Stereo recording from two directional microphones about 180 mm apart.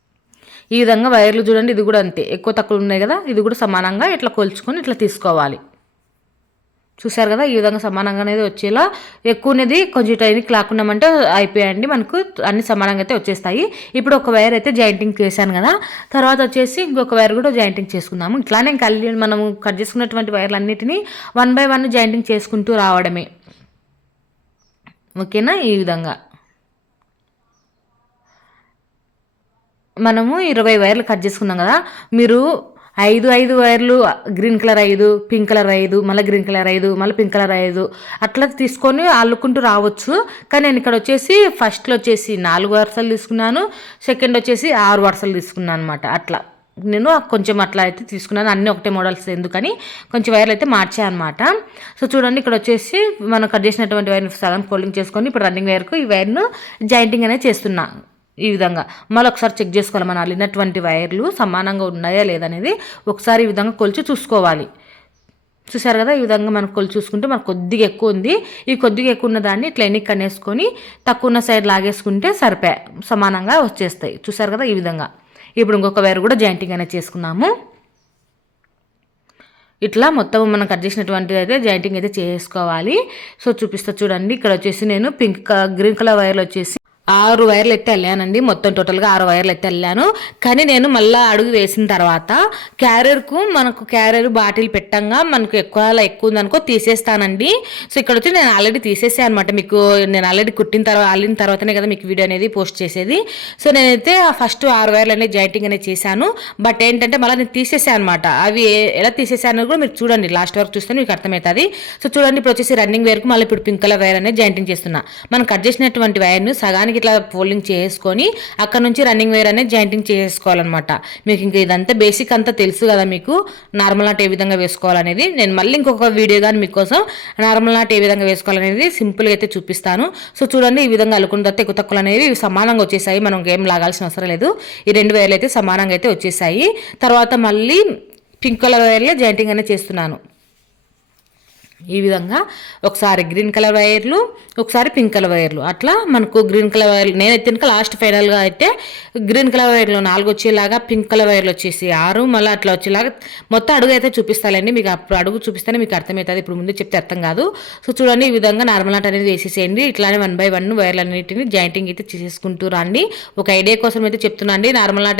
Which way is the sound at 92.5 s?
25° left (ahead or behind).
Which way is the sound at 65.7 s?
10° left (ahead or behind).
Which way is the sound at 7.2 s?
5° left (ahead or behind).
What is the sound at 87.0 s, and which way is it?
A woman's voice, 25° left (ahead or behind).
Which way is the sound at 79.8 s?
5° left (ahead or behind).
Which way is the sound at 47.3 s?
5° left (ahead or behind).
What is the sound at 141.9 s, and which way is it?
A woman's voice, 15° left (ahead or behind).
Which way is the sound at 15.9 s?
15° left (ahead or behind).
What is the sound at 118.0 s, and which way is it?
A woman's voice, 20° left (ahead or behind).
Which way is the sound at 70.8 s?
10° left (ahead or behind).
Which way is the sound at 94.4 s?
30° left (ahead or behind).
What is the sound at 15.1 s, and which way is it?
A woman's voice, 20° left (ahead or behind).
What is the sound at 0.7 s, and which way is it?
A woman's voice, 5° left (ahead or behind).